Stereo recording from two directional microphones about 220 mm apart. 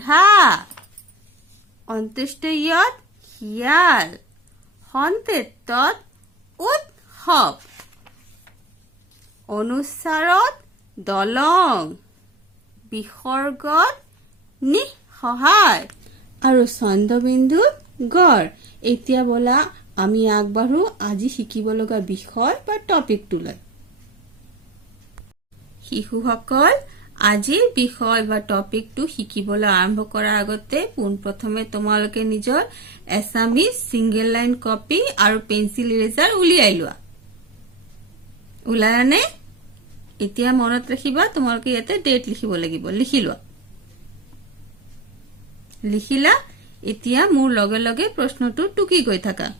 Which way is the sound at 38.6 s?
45° right (ahead or behind).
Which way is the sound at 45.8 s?
45° right (ahead or behind).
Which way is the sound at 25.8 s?
45° right (ahead or behind).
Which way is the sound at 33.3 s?
45° right (ahead or behind).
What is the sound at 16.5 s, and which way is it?
A woman's voice, 45° right (ahead or behind).